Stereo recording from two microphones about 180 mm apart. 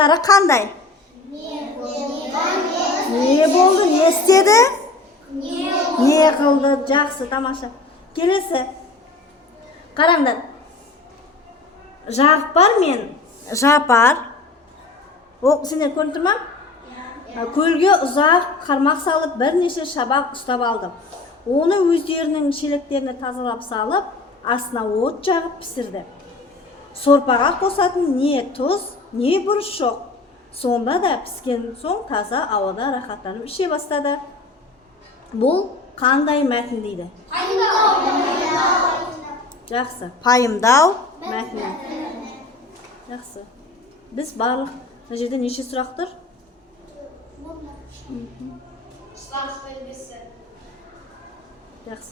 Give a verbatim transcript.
Qanday? Ne bo'ldi? Ne istedi? Ne qildi? Yaxshi, tomosha. Kelesi. Qaranglar. Jaqpar men Japar. O'qisini ko'rdingmi? Ko'lga uzoq qarmoq solib bir necha shabaq ustab oldim. Onu o'zlarining shelaklarini tozalab solib, astına o't жағып pişirdi. Sorpaga qo'sатын ne tuz, ne burish yo'q. Sonda da pishgan so'ng toza avada rahatlanib ishay boshladi. Bu qanday matn deydi? Yaxshi. Payimdov matni. Yaxshi. Biz barliq bu yerda necha so'roqdir? Yaxshi.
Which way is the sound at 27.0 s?
30° left (ahead or behind).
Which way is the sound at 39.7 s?
25° left (ahead or behind).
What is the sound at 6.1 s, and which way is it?
A woman's voice, 20° left (ahead or behind).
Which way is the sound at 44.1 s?
30° left (ahead or behind).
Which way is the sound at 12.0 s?
35° left (ahead or behind).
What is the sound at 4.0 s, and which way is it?
A woman's voice, 20° left (ahead or behind).